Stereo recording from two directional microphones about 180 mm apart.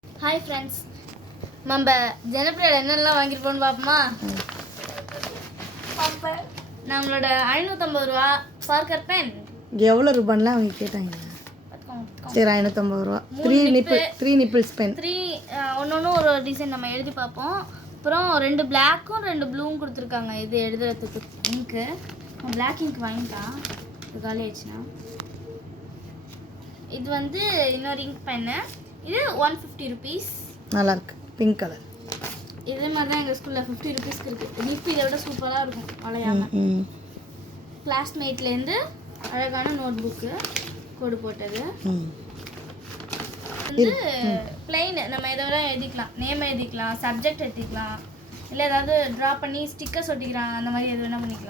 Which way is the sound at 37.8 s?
20° right (ahead or behind).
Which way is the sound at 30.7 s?
15° right (ahead or behind).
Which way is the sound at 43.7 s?
20° right (ahead or behind).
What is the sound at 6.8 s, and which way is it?
A woman's voice, 10° right (ahead or behind).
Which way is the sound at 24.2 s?
20° right (ahead or behind).